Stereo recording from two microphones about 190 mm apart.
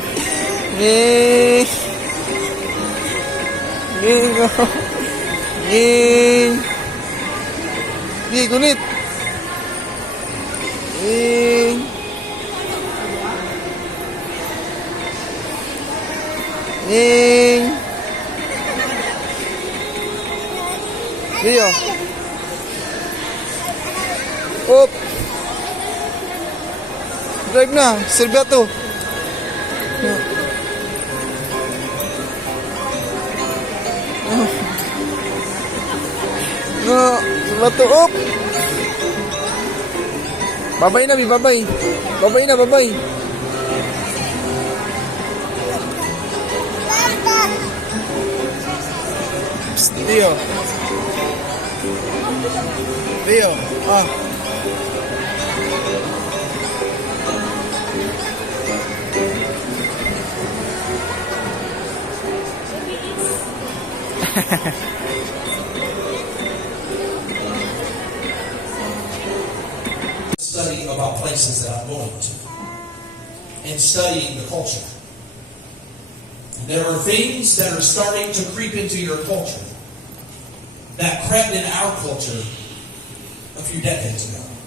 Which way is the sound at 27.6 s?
Centre (ahead or behind).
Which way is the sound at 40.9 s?
25° left (ahead or behind).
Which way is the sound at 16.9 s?
Centre (ahead or behind).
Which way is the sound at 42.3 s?
30° left (ahead or behind).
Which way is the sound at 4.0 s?
10° left (ahead or behind).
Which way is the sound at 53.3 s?
45° right (ahead or behind).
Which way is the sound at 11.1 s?
Centre (ahead or behind).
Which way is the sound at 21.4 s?
10° right (ahead or behind).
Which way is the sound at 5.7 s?
Centre (ahead or behind).